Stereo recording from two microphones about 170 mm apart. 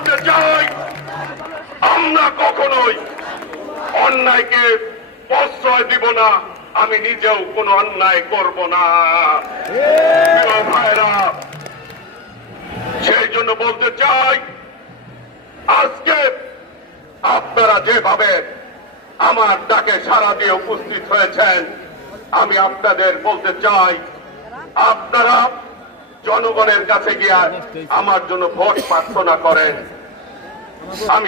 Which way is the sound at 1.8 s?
20° left (ahead or behind).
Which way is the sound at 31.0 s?
25° left (ahead or behind).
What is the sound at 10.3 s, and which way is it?
A man's voice, 20° left (ahead or behind).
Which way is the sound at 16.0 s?
25° left (ahead or behind).